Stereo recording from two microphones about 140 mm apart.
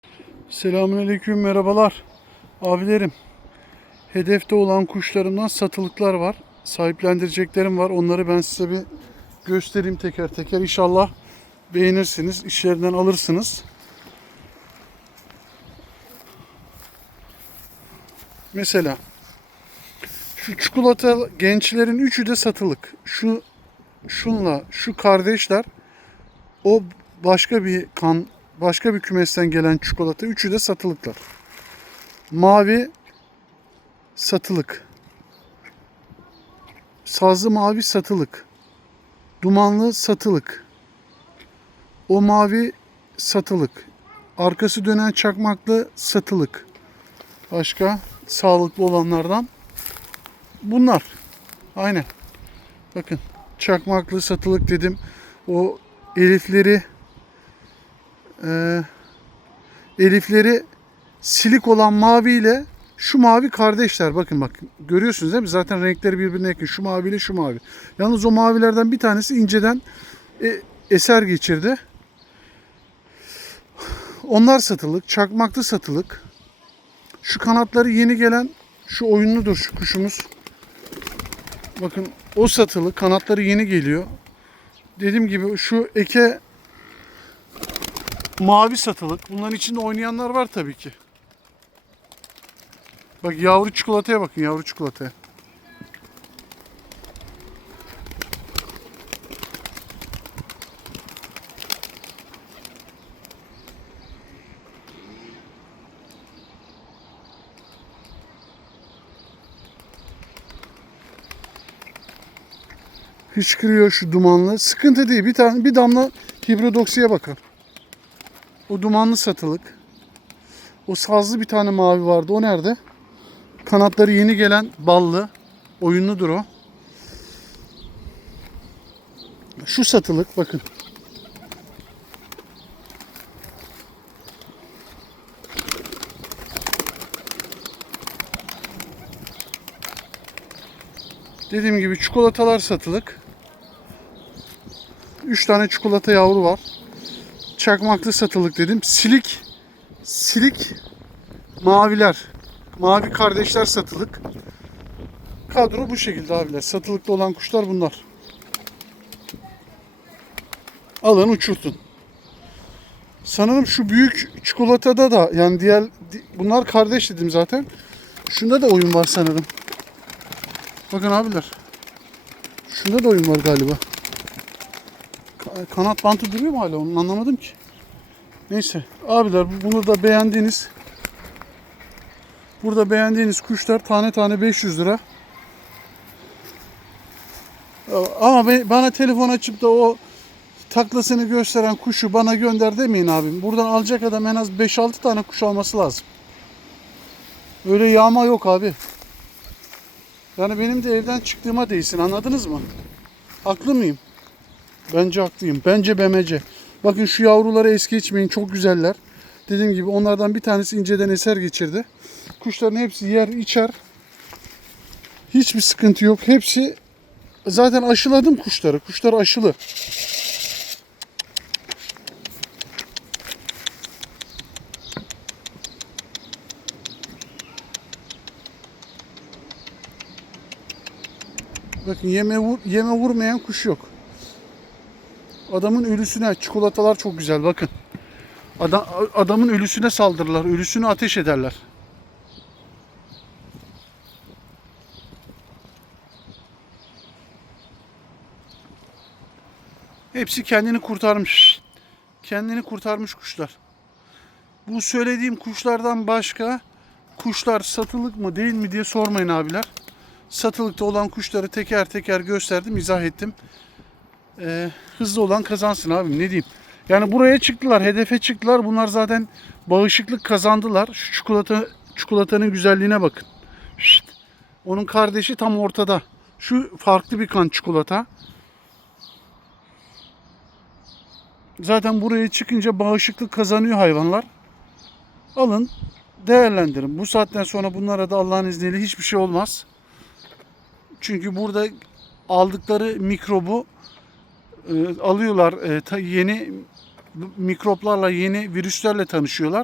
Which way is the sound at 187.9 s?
15° right (ahead or behind).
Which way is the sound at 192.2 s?
50° right (ahead or behind).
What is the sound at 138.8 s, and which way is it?
Bird, 85° right.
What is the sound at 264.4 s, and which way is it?
Speech, centre (ahead or behind).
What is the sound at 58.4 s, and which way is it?
Speech, 20° right (ahead or behind).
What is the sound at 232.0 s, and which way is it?
Speech, 30° right (ahead or behind).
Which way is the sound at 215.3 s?
15° right (ahead or behind).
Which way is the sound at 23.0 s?
15° right (ahead or behind).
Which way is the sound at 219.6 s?
55° right (ahead or behind).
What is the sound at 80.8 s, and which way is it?
Bird, 25° right (ahead or behind).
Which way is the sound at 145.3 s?
20° right (ahead or behind).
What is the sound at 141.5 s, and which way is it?
Speech, 10° right (ahead or behind).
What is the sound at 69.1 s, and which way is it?
Speech, 20° right (ahead or behind).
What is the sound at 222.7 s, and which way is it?
Clock, 5° right (ahead or behind).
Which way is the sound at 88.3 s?
15° right (ahead or behind).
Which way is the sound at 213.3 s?
40° right (ahead or behind).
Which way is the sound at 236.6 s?
30° right (ahead or behind).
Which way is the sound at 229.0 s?
25° right (ahead or behind).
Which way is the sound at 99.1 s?
50° right (ahead or behind).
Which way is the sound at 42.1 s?
25° right (ahead or behind).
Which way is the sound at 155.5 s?
20° right (ahead or behind).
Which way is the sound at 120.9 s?
20° right (ahead or behind).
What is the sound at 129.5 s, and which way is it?
Speech, 25° right (ahead or behind).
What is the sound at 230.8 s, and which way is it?
Insect, 30° right (ahead or behind).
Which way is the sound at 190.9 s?
20° right (ahead or behind).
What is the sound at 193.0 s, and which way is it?
Speech, 25° right (ahead or behind).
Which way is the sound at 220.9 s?
20° right (ahead or behind).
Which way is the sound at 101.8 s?
90° right.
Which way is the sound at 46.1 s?
20° right (ahead or behind).